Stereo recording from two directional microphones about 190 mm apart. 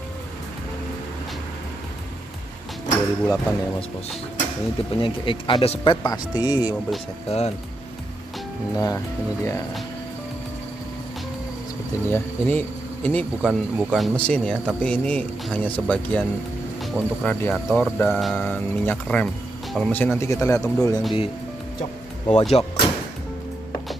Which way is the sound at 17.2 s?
5° left (ahead or behind).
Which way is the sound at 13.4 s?
5° right (ahead or behind).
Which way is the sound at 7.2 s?
35° left (ahead or behind).